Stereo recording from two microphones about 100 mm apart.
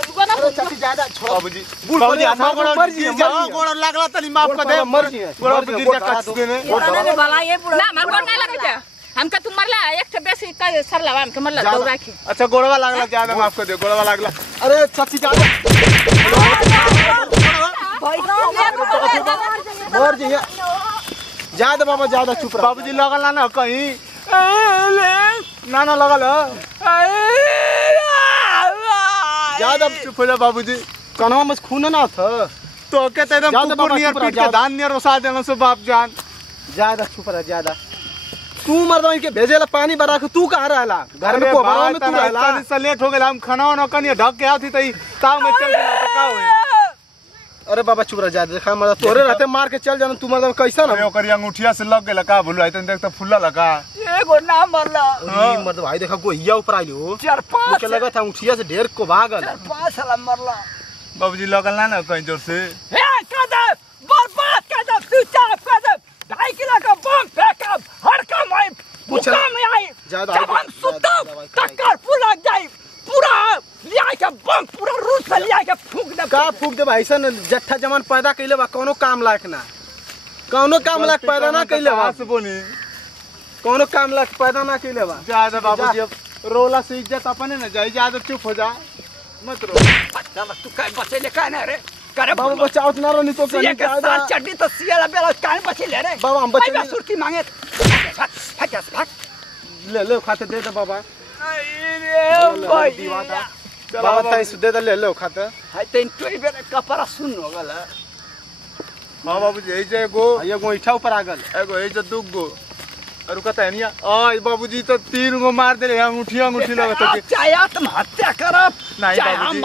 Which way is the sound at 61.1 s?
Centre (ahead or behind).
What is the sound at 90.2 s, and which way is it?
Speech, 5° left (ahead or behind).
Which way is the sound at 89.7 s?
Centre (ahead or behind).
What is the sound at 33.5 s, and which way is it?
Speech, 15° left (ahead or behind).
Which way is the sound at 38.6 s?
15° left (ahead or behind).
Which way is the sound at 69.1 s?
15° left (ahead or behind).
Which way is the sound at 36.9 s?
35° left (ahead or behind).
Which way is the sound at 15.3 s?
Centre (ahead or behind).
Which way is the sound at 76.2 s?
20° left (ahead or behind).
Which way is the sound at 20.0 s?
5° left (ahead or behind).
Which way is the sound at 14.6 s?
10° left (ahead or behind).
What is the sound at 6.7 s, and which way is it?
Speech, 20° left (ahead or behind).